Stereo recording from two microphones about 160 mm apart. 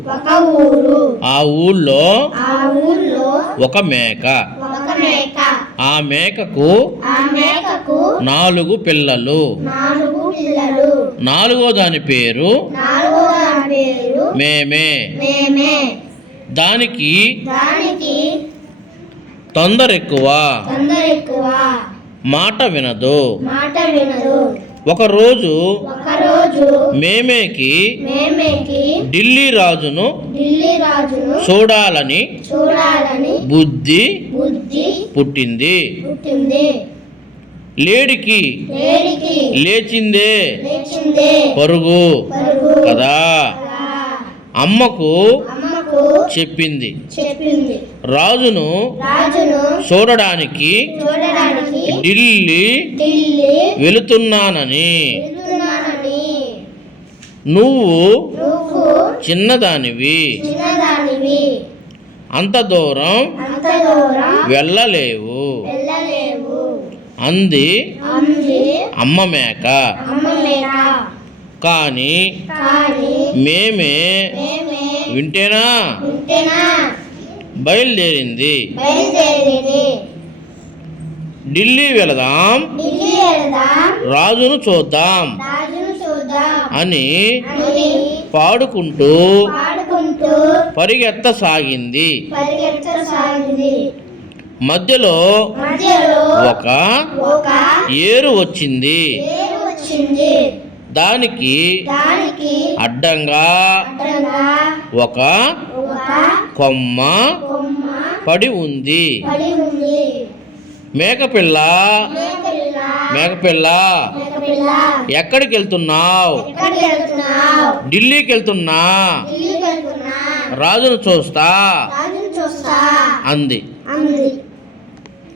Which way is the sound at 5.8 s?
50° left (ahead or behind).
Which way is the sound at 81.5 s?
55° left (ahead or behind).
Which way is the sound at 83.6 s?
55° left (ahead or behind).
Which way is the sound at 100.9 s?
60° left (ahead or behind).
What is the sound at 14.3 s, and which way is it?
Speech, 50° left (ahead or behind).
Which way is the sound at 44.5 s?
50° left (ahead or behind).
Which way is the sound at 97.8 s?
55° left (ahead or behind).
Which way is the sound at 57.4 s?
55° left (ahead or behind).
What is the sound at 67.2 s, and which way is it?
A man's voice, 55° left (ahead or behind).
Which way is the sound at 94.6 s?
55° left (ahead or behind).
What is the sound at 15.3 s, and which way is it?
Mantra, 70° left (ahead or behind).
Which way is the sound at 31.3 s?
50° left (ahead or behind).